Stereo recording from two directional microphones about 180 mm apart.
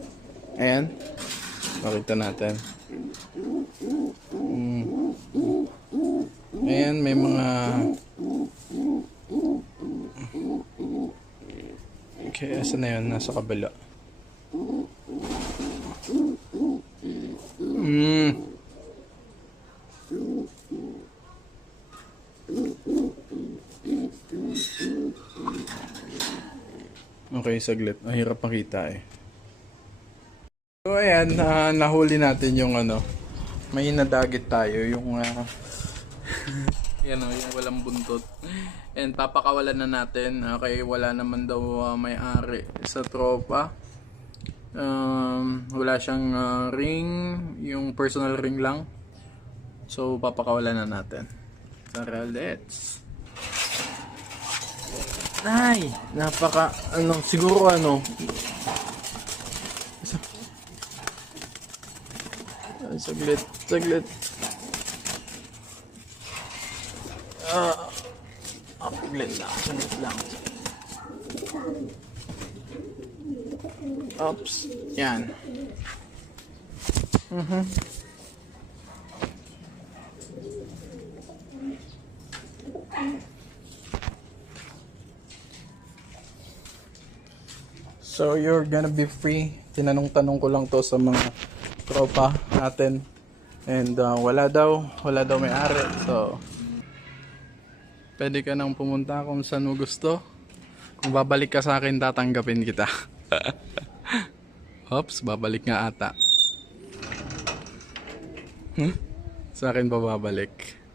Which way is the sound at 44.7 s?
10° left (ahead or behind).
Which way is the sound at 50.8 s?
15° left (ahead or behind).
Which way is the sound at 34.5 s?
5° left (ahead or behind).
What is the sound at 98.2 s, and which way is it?
A man's voice, centre (ahead or behind).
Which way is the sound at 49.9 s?
30° left (ahead or behind).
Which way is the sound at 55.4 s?
10° right (ahead or behind).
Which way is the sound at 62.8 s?
Centre (ahead or behind).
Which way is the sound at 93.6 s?
15° right (ahead or behind).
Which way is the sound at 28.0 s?
25° left (ahead or behind).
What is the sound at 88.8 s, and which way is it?
Speech, 25° right (ahead or behind).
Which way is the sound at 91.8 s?
Centre (ahead or behind).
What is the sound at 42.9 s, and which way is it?
Speech, 10° left (ahead or behind).